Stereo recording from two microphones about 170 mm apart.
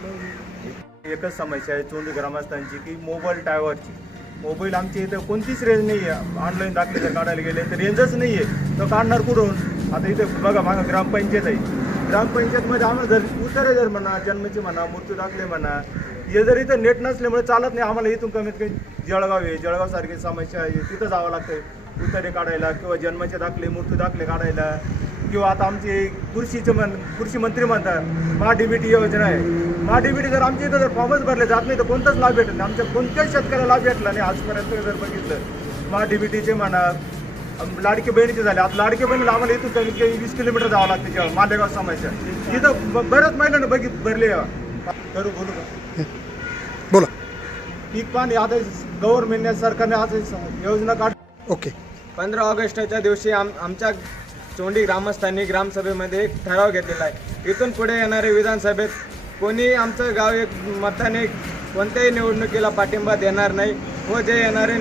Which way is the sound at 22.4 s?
15° right (ahead or behind).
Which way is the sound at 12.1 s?
20° left (ahead or behind).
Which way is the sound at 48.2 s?
Centre (ahead or behind).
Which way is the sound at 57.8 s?
Centre (ahead or behind).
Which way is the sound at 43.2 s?
Centre (ahead or behind).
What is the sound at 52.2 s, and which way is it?
A man's voice, centre (ahead or behind).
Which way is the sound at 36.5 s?
5° left (ahead or behind).